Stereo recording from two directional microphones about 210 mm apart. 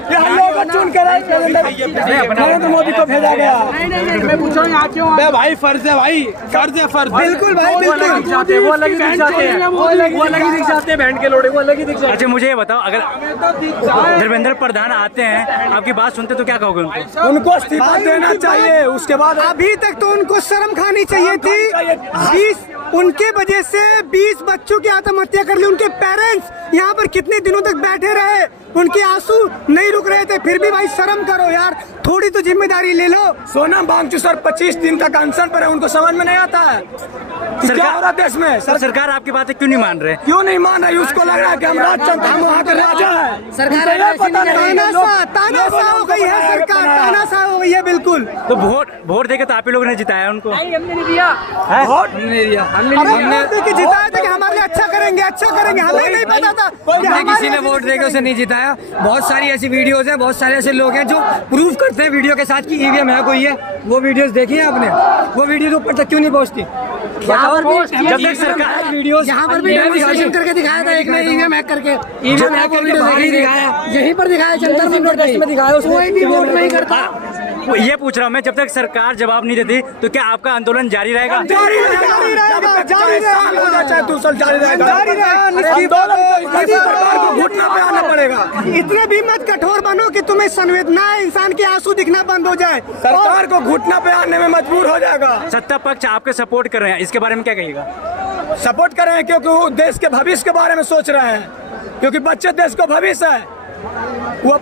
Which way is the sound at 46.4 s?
40° left (ahead or behind).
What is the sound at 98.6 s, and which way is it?
Speech, 60° left (ahead or behind).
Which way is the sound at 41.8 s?
40° left (ahead or behind).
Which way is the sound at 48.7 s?
55° left (ahead or behind).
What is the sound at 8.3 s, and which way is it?
A man's voice, 10° left (ahead or behind).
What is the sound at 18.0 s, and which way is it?
A man's voice, 60° left (ahead or behind).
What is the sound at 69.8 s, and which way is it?
A man's voice, 50° left (ahead or behind).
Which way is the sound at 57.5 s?
55° left (ahead or behind).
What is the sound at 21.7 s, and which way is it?
A man's voice, 35° left (ahead or behind).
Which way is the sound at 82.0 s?
40° left (ahead or behind).